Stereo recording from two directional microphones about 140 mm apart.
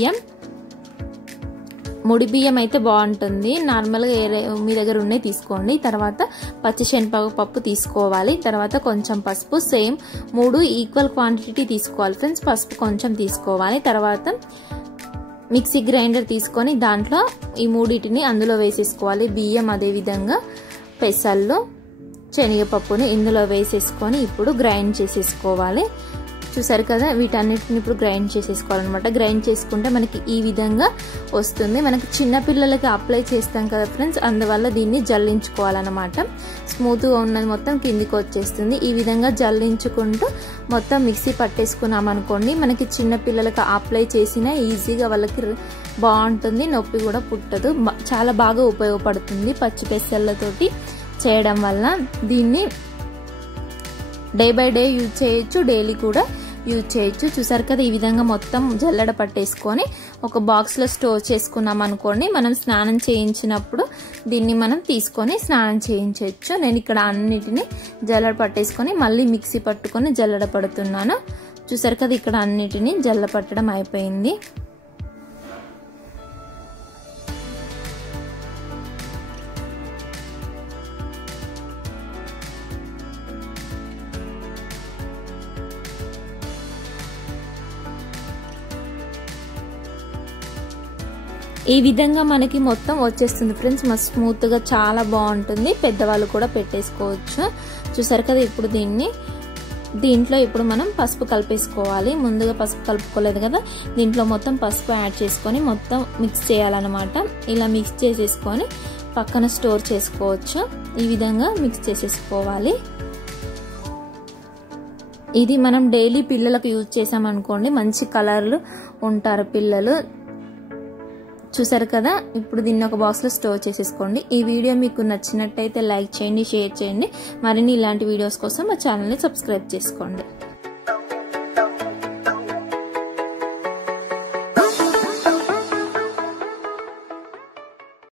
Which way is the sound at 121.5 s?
25° left (ahead or behind).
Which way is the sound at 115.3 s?
25° left (ahead or behind).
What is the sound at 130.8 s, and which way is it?
Music, centre (ahead or behind).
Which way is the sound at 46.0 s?
25° left (ahead or behind).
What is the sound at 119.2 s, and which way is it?
A woman's voice, 25° left (ahead or behind).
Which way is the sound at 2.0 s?
30° left (ahead or behind).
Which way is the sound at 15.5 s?
30° left (ahead or behind).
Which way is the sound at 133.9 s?
10° right (ahead or behind).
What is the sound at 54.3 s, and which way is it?
Speech, 25° left (ahead or behind).